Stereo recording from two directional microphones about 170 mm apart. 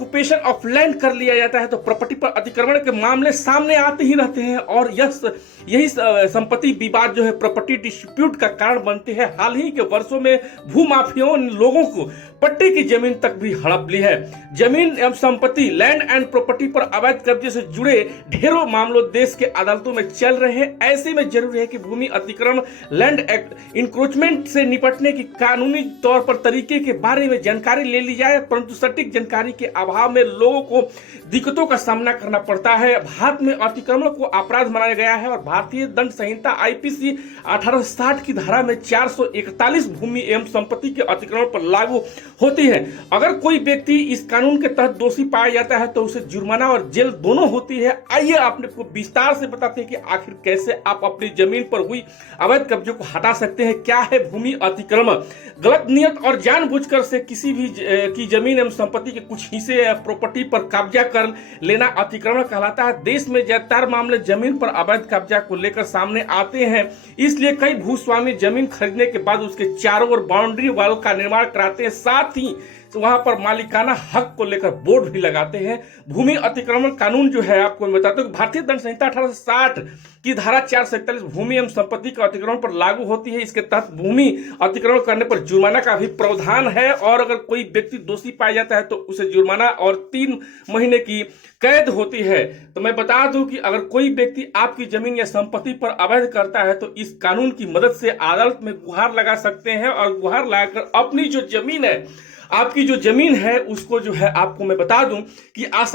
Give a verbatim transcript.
Occupation of land कर लिया जाता है तो प्रॉपर्टी पर अतिक्रमण के मामले सामने आते ही रहते हैं और यह यही संपत्ति विवाद जो है प्रॉपर्टी डिस्प्यूट का कारण बनते हैं। हाल ही के वर्षों में भूमाफियाओं ने लोगों को पट्टे की जमीन तक भी हड़प ली है। जमीन एवं संपत्ति लैंड एंड प्रॉपर्टी पर अवैध कब्जे से जुड़े ढेरों मामलों देश के अदालतों में चल रहे हैं। ऐसे में जरूरी है कि भूमि अतिक्रमण लैंड इंक्रोचमेंट से निपटने की कानूनी तौर पर तरीके के बारे में जानकारी ले ली जाए, परंतु सटीक जानकारी के अभाव में लोगों को दिक्कतों का सामना करना पड़ता है। भारत में अतिक्रमण को अपराध माना गया है और भारतीय दंड संहिता आईपीसी अठारह सौ साठ की धारा में चार सौ इकतालीस भूमि एवं संपत्ति के अतिक्रमण पर लागू होती है। अगर कोई व्यक्ति इस कानून के तहत दोषी पाया जाता है तो उसे जुर्माना और जेल दोनों होती है। आइए आपने को विस्तार से बताते हैं कि आखिर कैसे आप अपनी जमीन पर हुई अवैध कब्जे को हटा सकते हैं। क्या है भूमि अतिक्रमण? गलत नियत और जानबूझकर से किसी भी की जमीन एवं संपत्ति के कुछ हिस्से या प्रॉपर्टी पर कब्जा कर लेना अतिक्रमण कहलाता है। देश में ज्यादातर मामले जमीन पर अवैध कब्जा को लेकर सामने आते हैं, इसलिए कई भूस्वामी जमीन खरीदने के बाद उसके चारों ओर बाउंड्री वाल का निर्माण कराते हैं, साथ ही तो वहां पर मालिकाना हक को लेकर बोर्ड भी लगाते हैं। भूमि अतिक्रमण कानून जो है आपको मैं बताता हूँ, भारतीय दंड संहिता अठारह सौ साठ की धारा चार सौ इकतालीस भूमि एवं संपत्ति का अतिक्रमण पर लागू होती है। इसके तहत भूमि अतिक्रमण करने पर जुर्माना का भी प्रावधान है और अगर कोई व्यक्ति दोषी पाया जाता है तो उसे जुर्माना और तीन महीने की कैद होती है। तो मैं बता दूं कि अगर कोई व्यक्ति आपकी जमीन या संपत्ति पर अवैध करता है तो इस कानून की मदद से अदालत में गुहार लगा सकते हैं और गुहार लगाकर अपनी जो जमीन है आपकी जो जमीन है उसको जो है आपको मैं बता दूं कि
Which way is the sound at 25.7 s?
20° left (ahead or behind).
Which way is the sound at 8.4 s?
15° left (ahead or behind).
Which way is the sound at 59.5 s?
10° left (ahead or behind).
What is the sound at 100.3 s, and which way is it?
Speech, 10° left (ahead or behind).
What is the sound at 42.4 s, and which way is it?
Speech, 20° left (ahead or behind).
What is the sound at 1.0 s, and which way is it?
Speech, 20° left (ahead or behind).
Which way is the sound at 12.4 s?
15° left (ahead or behind).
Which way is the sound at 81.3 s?
Centre (ahead or behind).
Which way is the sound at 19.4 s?
20° left (ahead or behind).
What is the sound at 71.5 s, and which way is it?
Speech, 25° left (ahead or behind).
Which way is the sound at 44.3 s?
30° left (ahead or behind).